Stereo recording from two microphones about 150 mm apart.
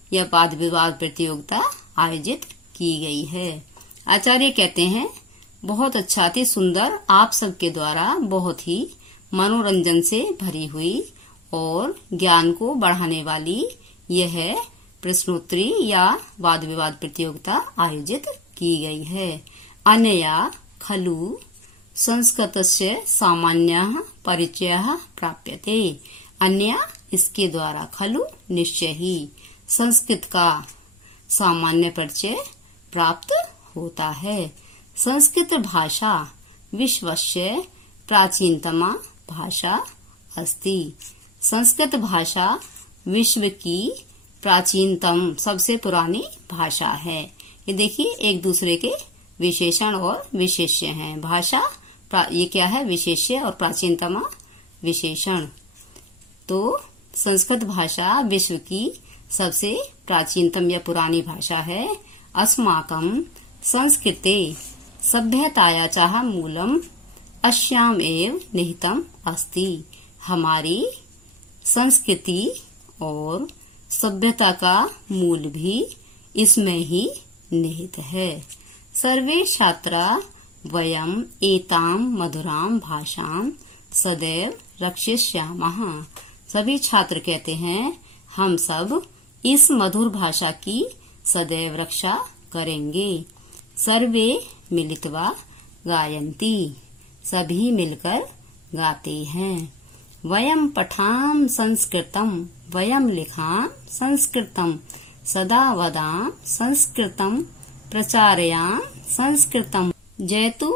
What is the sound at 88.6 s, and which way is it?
Speech, 45° left (ahead or behind).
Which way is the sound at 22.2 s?
50° left (ahead or behind).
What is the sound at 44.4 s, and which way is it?
Speech, 50° left (ahead or behind).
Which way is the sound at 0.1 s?
45° left (ahead or behind).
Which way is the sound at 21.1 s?
25° left (ahead or behind).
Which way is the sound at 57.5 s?
50° left (ahead or behind).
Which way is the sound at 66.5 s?
45° left (ahead or behind).